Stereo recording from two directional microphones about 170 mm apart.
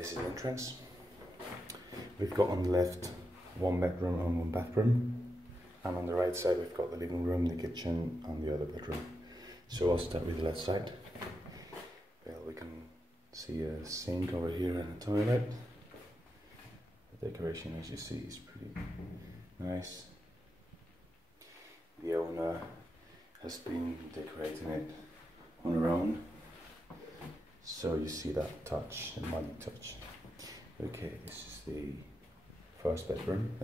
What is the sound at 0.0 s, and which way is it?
Speech, 20° right (ahead or behind).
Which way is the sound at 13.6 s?
20° right (ahead or behind).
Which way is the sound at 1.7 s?
20° right (ahead or behind).